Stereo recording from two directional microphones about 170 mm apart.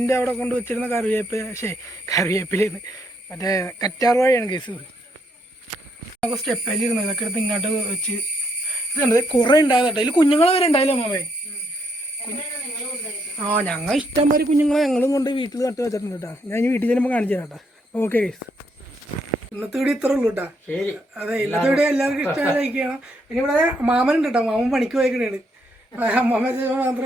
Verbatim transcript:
എൻ്റെ അവിടെ കൊണ്ട് വെച്ചിരുന്ന കറിവേപ്പില ശേ കറിവേപ്പിലെന്ന് മറ്റേ കറ്റാർ വാഴയാണ് കേസ്. നമുക്ക് സ്റ്റെപ്പയിലിരുന്നത് ഇതൊക്കെ എടുത്ത് ഇങ്ങോട്ട് വെച്ച് ഇത് കണ്ടത് കുറേ ഉണ്ടായത് കേട്ടോ. ഇതിൽ കുഞ്ഞുങ്ങളെ വരെ ഉണ്ടായില്ല അമ്മേ. കുഞ്ഞ് ആ ഞങ്ങൾ ഇഷ്ടംമാതിരി കുഞ്ഞുങ്ങളെ ഞങ്ങളും കൊണ്ട് വീട്ടിൽ നട്ട് വെച്ചിട്ടുണ്ട് കേട്ടോ. ഞാൻ ഇനി വീട്ടിൽ ചെല്ലുമ്പോൾ കാണിച്ചു തരാം കേട്ടോ. ഓക്കെ കേസ്, ഇന്നത്തെ വീട് ഇത്ര ഉള്ളൂ കേട്ടോ. ശരി, അതെ ഇന്നത്തെ വീട് എല്ലാവർക്കും ഇഷ്ടമായി ലൈക്ക് ചെയ്യണം. ഇനി ഇവിടെ മാമനുണ്ട് കേട്ടോ. മാമൻ പണിക്ക് പോയിക്കണേണ്. അമ്മ മാത്രം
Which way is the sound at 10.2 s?
30° left (ahead or behind).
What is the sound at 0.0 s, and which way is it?
Speech, 15° left (ahead or behind).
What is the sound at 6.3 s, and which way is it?
Speech, centre (ahead or behind).